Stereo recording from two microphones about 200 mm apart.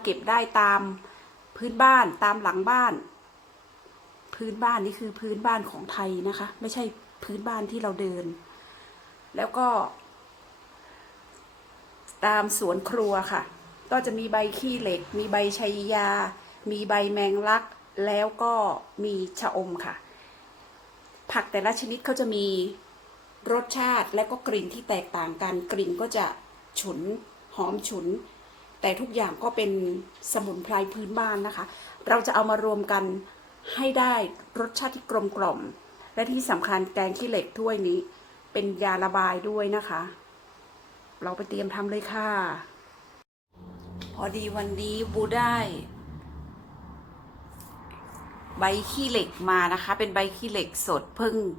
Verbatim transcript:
เก็บได้ตามพื้นบ้านตามหลังบ้านพื้นบ้านนี่คือพื้นบ้านของไทยนะคะไม่ใช่พื้นบ้านที่เราเดินแล้วก็ตามสวนครัวค่ะก็จะมีใบขี้เหล็กมีใบชัยยามีใบแมงลักแล้วก็มีชะอมค่ะผักแต่ละชนิดเขาจะมีรสชาติและก็กลิ่นที่แตกต่างกันกลิ่นก็จะฉุนหอมฉุนแต่ทุกอย่างก็เป็นสมุนไพรพื้นบ้านนะคะเราจะเอามารวมกันให้ได้รสชาติที่กลมกล่อมและที่สำคัญแกงขี้เหล็กถ้วยนี้เป็นยาระบายด้วยนะคะเราไปเตรียมทำเลยค่ะพอดีวันนี้บูได้ใบขี้เหล็กมานะคะเป็นใบขี้เหล็กสดเพิ่ง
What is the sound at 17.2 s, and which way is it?
Speech, 10° left (ahead or behind).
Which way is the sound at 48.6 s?
10° left (ahead or behind).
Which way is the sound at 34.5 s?
20° left (ahead or behind).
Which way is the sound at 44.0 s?
Centre (ahead or behind).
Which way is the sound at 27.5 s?
30° left (ahead or behind).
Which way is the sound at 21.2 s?
10° left (ahead or behind).